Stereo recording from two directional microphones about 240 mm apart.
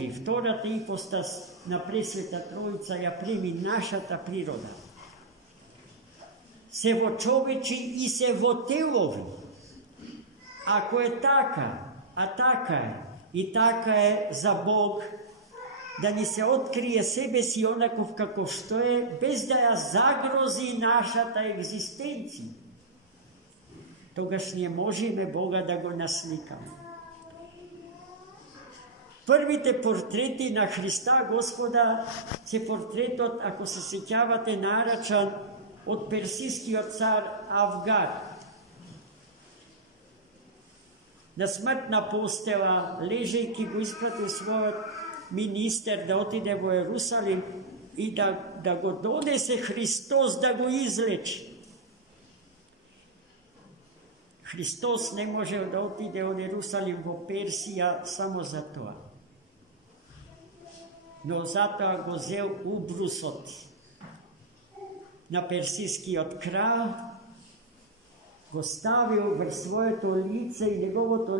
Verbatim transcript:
И втората ипостас на Пресвета Троица ја прими нашата природа. Се во човечи и се во телови. Ако е така, а така е, и така е за Бог, да ни се открие себе си онаков како што е, без да ја загрози нашата екзистенција, тогаш ние можеме Бога да го насликаме. Првите портрети на Христа Господа се портретот, ако се сеќавате, нарачан од персискиот цар Авгар. На смртна постела, лежејќи, го испратил својот министер да отиде во Ерусалим и да, да го донесе Христос да го излечи. Христос не можел да отиде од Ерусалим во Персија само за тоа. Но затоа го зел убрусот на персискиот крал, го ставил врз своето лице и неговото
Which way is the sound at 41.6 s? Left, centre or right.
Right.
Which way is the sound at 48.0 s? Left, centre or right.
Right.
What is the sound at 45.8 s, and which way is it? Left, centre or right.
Speech, right.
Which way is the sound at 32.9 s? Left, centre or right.
Right.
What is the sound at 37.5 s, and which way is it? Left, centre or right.
A man's voice, right.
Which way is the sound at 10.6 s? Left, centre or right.
Right.